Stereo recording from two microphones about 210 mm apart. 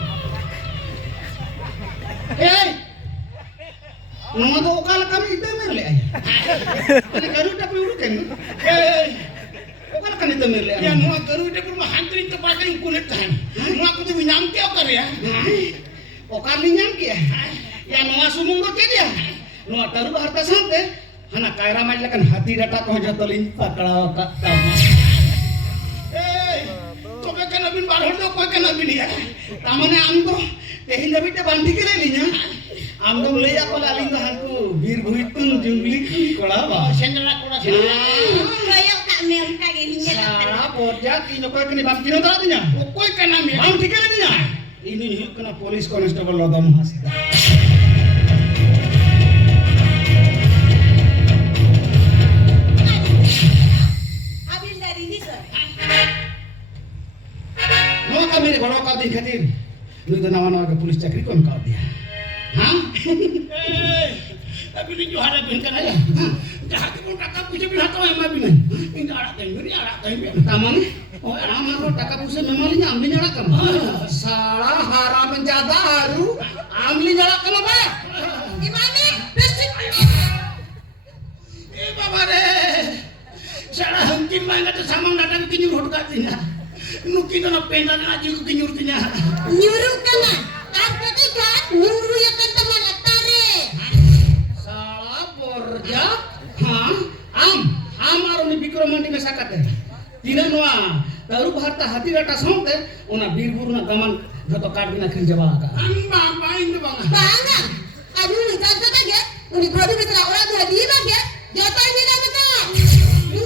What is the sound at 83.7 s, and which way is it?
A man's voice, 50° right (ahead or behind).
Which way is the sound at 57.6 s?
65° right (ahead or behind).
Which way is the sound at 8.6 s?
70° right (ahead or behind).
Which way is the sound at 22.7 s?
70° right (ahead or behind).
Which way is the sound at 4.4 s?
70° right (ahead or behind).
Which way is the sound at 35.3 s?
70° right (ahead or behind).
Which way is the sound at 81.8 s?
50° right (ahead or behind).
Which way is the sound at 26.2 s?
70° right (ahead or behind).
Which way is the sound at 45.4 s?
70° right (ahead or behind).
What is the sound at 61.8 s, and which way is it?
Music, 65° right (ahead or behind).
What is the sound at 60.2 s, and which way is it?
Speech, 65° right (ahead or behind).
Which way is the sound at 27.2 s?
70° right (ahead or behind).